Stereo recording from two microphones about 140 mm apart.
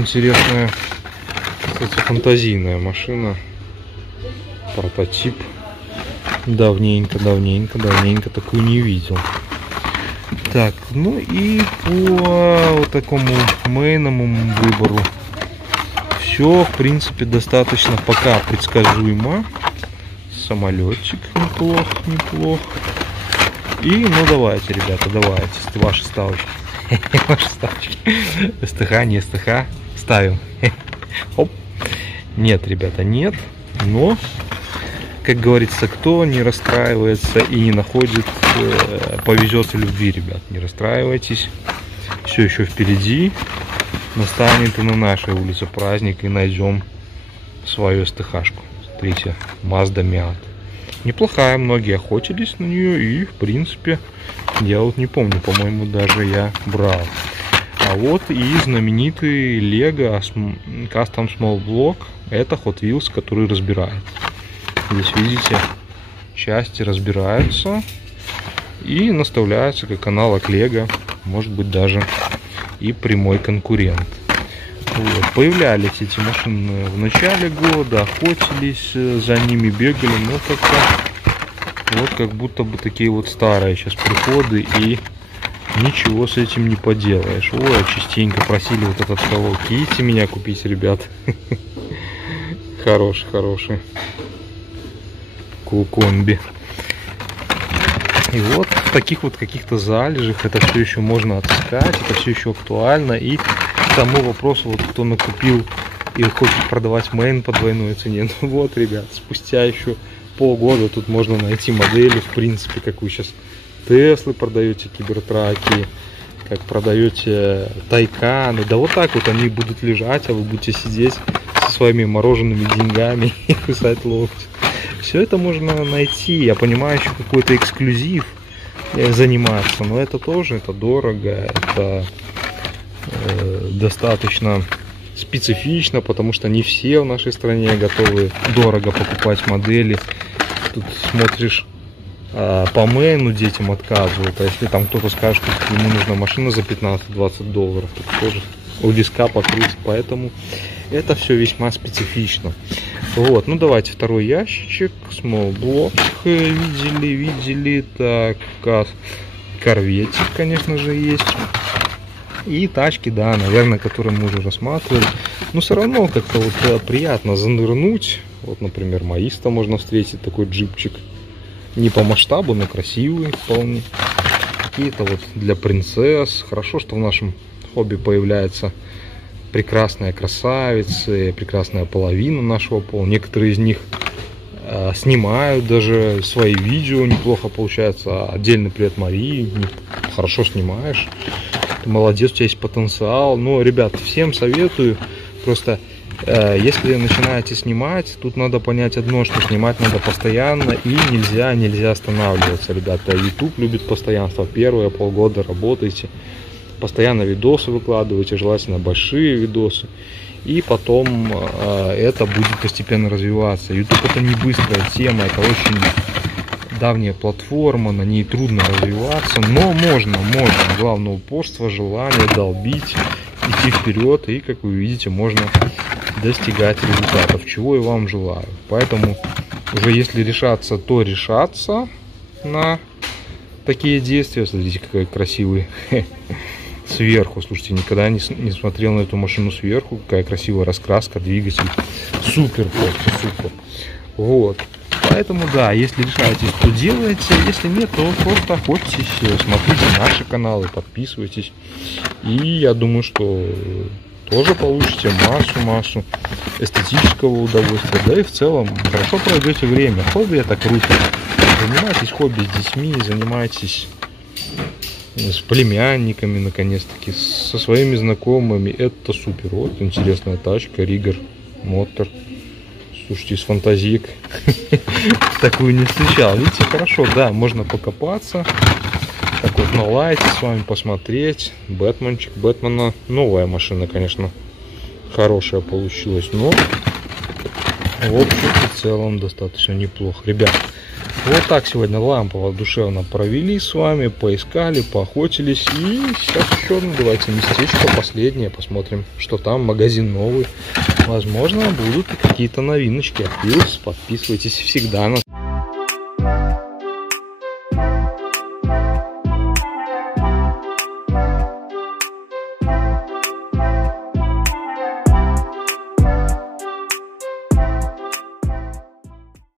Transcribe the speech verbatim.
Интересная, кстати, фантазийная машина. Прототип. Давненько, давненько, давненько такую не видел. Так, ну и по вот такому мейному выбору все, в принципе, достаточно пока предсказуемо. Самолетчик неплох, неплох. И, ну давайте, ребята, давайте, ваши ставочки. Ваши ставочки. СТХ, не СТХ. Ставим. Оп. Нет, ребята, нет. Но, как говорится, кто не расстраивается и не находит, э, повезет в любви, ребят. Не расстраивайтесь. Все еще впереди. Настанет и на нашей улице праздник, и найдем свою СТХшку. Смотрите, Mazda Miata. Неплохая, многие охотились на нее, и, в принципе, я вот не помню, по-моему, даже я брал. А вот и знаменитый Lego Custom Small Block, это Hot Wheels, который разбирает. Здесь, видите, части разбираются и наставляются как аналог Lego, может быть, даже и прямой конкурент. Вот. Появлялись эти машины в начале года, охотились за ними, бегали, но как-то вот как будто бы такие вот старые сейчас приходы, и ничего с этим не поделаешь. Ой, частенько просили вот этот совок. Идите меня купить, ребят. Хороший, хороший. Кукомби. И вот в таких вот каких-то залежах это все еще можно отыскать, это все еще актуально. И к тому вопросу, вот кто накупил и хочет продавать мейн по двойной цене, ну вот, ребят, спустя еще полгода тут можно найти модели, в принципе, как вы сейчас Теслы продаете, Кибертраки, как продаете Тайканы. Да вот так вот они будут лежать, а вы будете сидеть со своими мороженными деньгами и кусать локти. Все это можно найти. Я понимаю, еще какой-то эксклюзив заниматься, но это тоже, это дорого, это э, достаточно специфично, потому что не все в нашей стране готовы дорого покупать модели. Тут смотришь, э, по мейну детям отказывают, а если там кто-то скажет, что ему нужна машина за пятнадцать-двадцать долларов, то тоже у виска покрыть, поэтому это все весьма специфично. Вот, ну давайте второй ящичек, small block, видели, видели, так, корветик, конечно же, есть. И тачки, да, наверное, которые мы уже рассматривали. Но все равно как-то вот приятно занырнуть. Вот, например, Маиста можно встретить, такой джипчик. Не по масштабу, но красивый вполне. Какие-то вот для принцесс. Хорошо, что в нашем хобби появляется прекрасные красавицы, прекрасная половина нашего пола. Некоторые из них э, снимают даже свои видео, неплохо получается. Отдельный привет Марии, хорошо снимаешь. Ты молодец, у тебя есть потенциал. Но, ребят, всем советую, просто э, если начинаете снимать, тут надо понять одно, что снимать надо постоянно и нельзя, нельзя останавливаться, ребята. YouTube любит постоянство. Первые полгода работайте. Постоянно видосы выкладывайте, желательно большие видосы, и потом э, это будет постепенно развиваться. YouTube это не быстрая тема, это очень давняя платформа, на ней трудно развиваться, но можно, можно. Главное упорство, желание, долбить, идти вперед, и, как вы видите, можно достигать результатов, чего и вам желаю. Поэтому уже если решаться, то решаться на такие действия. Смотрите, какой красивый. Сверху, слушайте, никогда не, не смотрел на эту машину сверху, какая красивая раскраска, двигатель, супер, просто супер. Вот, поэтому да, если решаетесь, то делайте, если нет, то просто охотитесь, смотрите наши каналы, подписывайтесь, и я думаю, что тоже получите массу-массу эстетического удовольствия, да и в целом хорошо пройдете время. Хобби это круто, занимайтесь хобби с детьми, занимайтесь с племянниками, наконец-таки, со своими знакомыми. Это супер. Вот интересная тачка, Ригер Мотор. Слушайте, из фантазик. Такую не встречал. Видите, хорошо, да, можно покопаться. Так вот, на лайте с вами посмотреть. Бэтменчик, Бэтмена. Новая машина, конечно, хорошая получилась, но в общем и целом достаточно неплохо. Ребят, вот так сегодня лампово, душевно провели с вами, поискали, поохотились. И сейчас еще одно, давайте, местечко последнее, посмотрим, что там, магазин новый. Возможно, будут и какие-то новиночки. Плюс подписывайтесь всегда на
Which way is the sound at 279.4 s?
Centre (ahead or behind).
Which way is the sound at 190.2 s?
30° right (ahead or behind).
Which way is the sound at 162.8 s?
5° right (ahead or behind).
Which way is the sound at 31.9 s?
10° right (ahead or behind).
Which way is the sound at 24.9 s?
Centre (ahead or behind).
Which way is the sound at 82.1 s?
10° right (ahead or behind).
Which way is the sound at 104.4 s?
20° right (ahead or behind).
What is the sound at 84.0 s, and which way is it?
Speech, 10° left (ahead or behind).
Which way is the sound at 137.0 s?
10° right (ahead or behind).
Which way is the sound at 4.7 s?
15° right (ahead or behind).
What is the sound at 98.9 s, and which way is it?
Speech, 5° right (ahead or behind).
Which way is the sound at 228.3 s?
5° right (ahead or behind).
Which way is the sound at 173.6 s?
25° right (ahead or behind).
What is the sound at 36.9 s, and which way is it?
Speech, 15° right (ahead or behind).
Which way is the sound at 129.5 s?
5° right (ahead or behind).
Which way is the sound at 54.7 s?
20° right (ahead or behind).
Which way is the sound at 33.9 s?
30° right (ahead or behind).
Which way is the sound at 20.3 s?
10° right (ahead or behind).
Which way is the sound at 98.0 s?
10° right (ahead or behind).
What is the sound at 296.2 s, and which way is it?
Speech, 10° left (ahead or behind).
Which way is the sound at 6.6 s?
35° right (ahead or behind).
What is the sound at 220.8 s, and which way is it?
Speech, 5° right (ahead or behind).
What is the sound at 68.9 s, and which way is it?
Speech, 5° right (ahead or behind).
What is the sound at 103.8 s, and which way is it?
Speech, 25° left (ahead or behind).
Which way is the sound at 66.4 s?
5° right (ahead or behind).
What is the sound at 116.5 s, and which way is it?
Speech, 25° right (ahead or behind).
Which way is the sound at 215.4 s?
15° left (ahead or behind).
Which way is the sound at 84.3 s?
Centre (ahead or behind).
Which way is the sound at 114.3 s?
5° right (ahead or behind).